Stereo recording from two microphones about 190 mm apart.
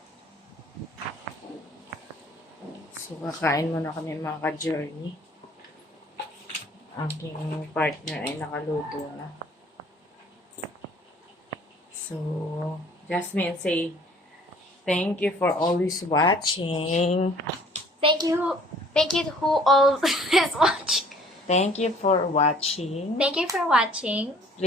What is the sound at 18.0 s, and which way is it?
A child's voice, 25° right (ahead or behind).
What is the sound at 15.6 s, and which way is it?
Speech, 20° left (ahead or behind).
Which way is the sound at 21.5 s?
35° left (ahead or behind).